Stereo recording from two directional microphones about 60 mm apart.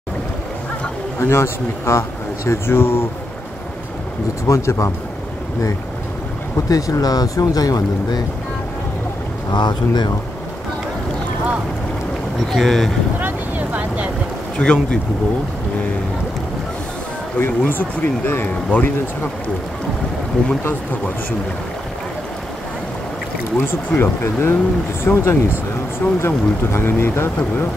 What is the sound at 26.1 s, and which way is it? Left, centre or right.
Speech, left.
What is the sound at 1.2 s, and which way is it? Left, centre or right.
Speech, left.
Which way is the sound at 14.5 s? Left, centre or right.
Centre.